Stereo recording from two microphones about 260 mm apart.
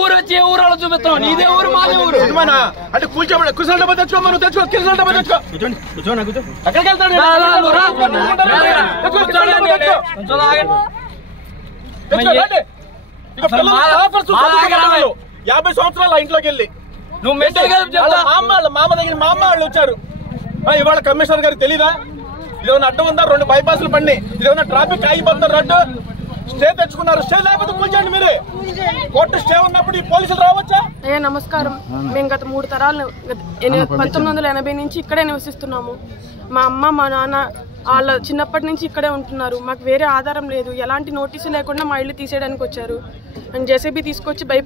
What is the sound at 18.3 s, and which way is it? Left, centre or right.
A man's voice, right.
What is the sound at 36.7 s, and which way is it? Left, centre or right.
Speech, centre.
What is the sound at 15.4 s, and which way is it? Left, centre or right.
A man's voice, right.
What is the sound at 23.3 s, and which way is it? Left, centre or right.
Speech, centre.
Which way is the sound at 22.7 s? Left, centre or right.
Right.